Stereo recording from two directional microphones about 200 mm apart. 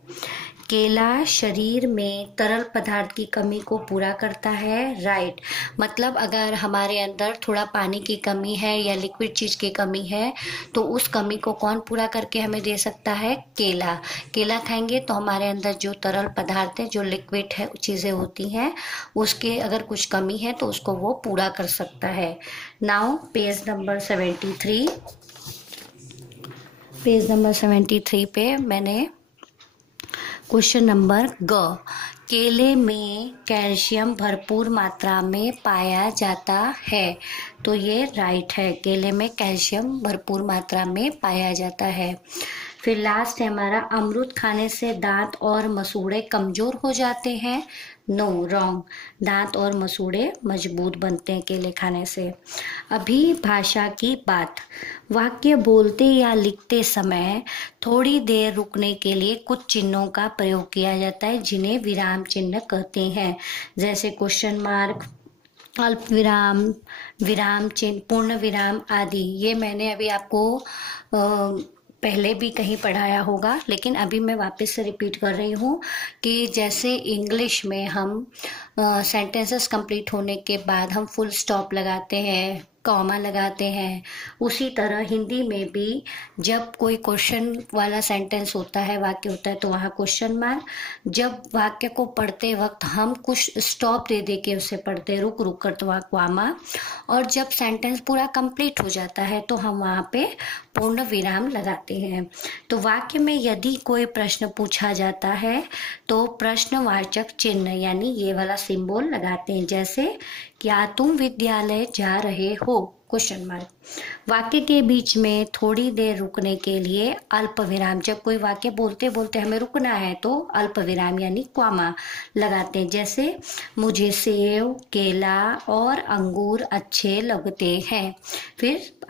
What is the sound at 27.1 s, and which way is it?
Speech, 45° left (ahead or behind).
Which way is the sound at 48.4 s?
50° left (ahead or behind).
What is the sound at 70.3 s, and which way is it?
A woman's voice, 50° left (ahead or behind).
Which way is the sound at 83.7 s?
Centre (ahead or behind).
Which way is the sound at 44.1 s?
50° left (ahead or behind).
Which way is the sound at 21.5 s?
Centre (ahead or behind).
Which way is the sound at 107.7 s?
50° left (ahead or behind).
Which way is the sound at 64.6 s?
55° left (ahead or behind).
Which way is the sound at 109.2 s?
55° left (ahead or behind).